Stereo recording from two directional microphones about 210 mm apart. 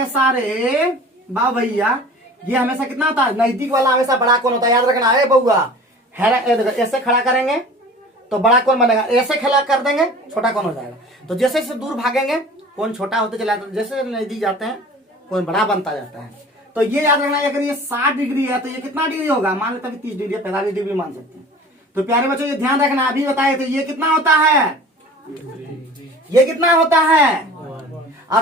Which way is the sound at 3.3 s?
15° right (ahead or behind).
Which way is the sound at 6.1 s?
5° right (ahead or behind).